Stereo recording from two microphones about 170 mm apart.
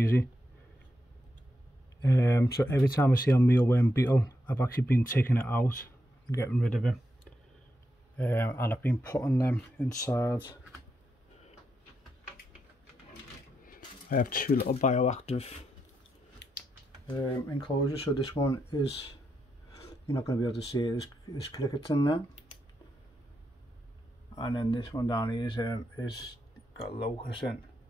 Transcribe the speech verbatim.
easy. Um, so every time I see a mealworm beetle, I've actually been taking it out and getting rid of it. Um, and I've been putting them inside. I have two little bioactive um, enclosures. So this one is, you're not going to be able to see it, there's, there's crickets in there. And then this one down here is, um, is got locusts in.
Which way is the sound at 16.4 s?
90° left.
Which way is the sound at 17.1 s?
20° left (ahead or behind).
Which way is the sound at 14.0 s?
55° left (ahead or behind).